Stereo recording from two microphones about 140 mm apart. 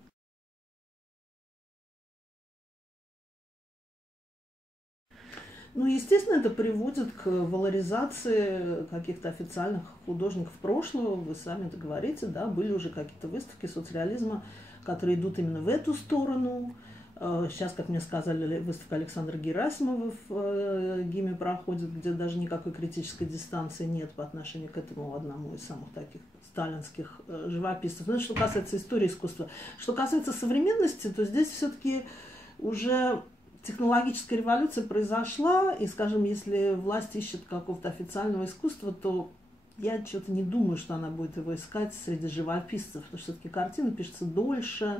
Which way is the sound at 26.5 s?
15° left (ahead or behind).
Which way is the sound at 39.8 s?
15° left (ahead or behind).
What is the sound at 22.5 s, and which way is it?
Speech, 15° left (ahead or behind).